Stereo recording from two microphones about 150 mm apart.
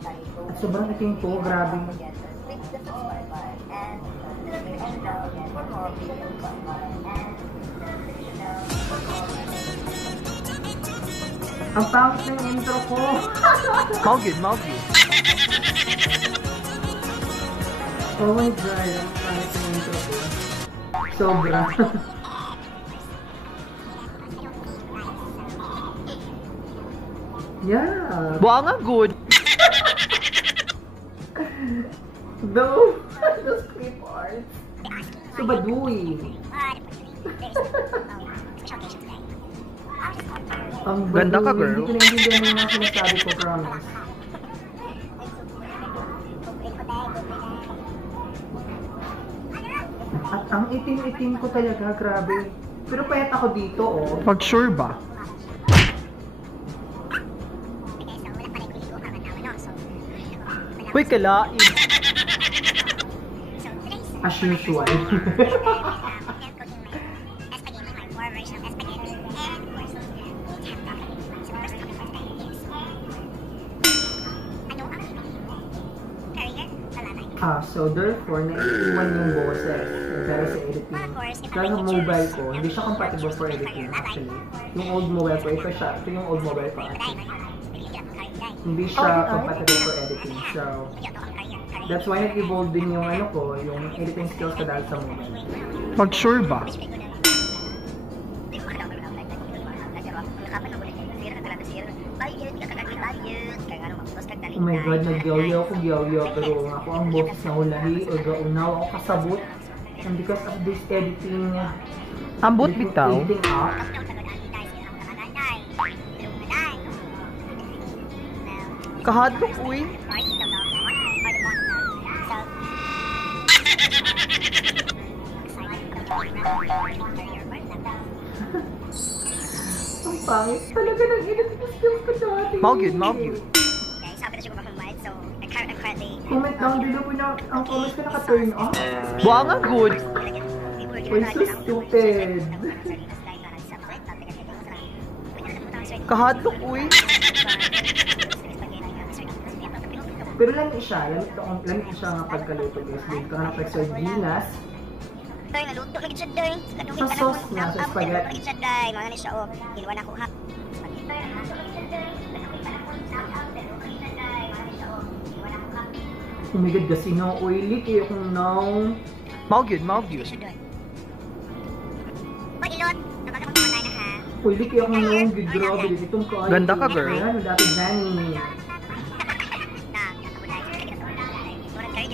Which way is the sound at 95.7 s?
Centre (ahead or behind).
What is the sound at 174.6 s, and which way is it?
Speech, centre (ahead or behind).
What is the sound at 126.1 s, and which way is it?
Music, centre (ahead or behind).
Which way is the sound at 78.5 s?
Centre (ahead or behind).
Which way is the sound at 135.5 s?
Centre (ahead or behind).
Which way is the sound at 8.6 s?
Centre (ahead or behind).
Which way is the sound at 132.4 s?
Centre (ahead or behind).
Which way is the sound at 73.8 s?
Centre (ahead or behind).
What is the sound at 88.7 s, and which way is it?
Speech, centre (ahead or behind).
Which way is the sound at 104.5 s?
Centre (ahead or behind).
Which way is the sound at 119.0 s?
Centre (ahead or behind).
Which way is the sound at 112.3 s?
Centre (ahead or behind).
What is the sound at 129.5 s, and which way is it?
Wind chime, centre (ahead or behind).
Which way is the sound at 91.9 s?
Centre (ahead or behind).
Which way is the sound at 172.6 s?
Centre (ahead or behind).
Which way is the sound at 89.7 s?
Centre (ahead or behind).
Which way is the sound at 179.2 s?
Centre (ahead or behind).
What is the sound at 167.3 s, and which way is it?
Speech, centre (ahead or behind).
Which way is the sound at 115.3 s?
Centre (ahead or behind).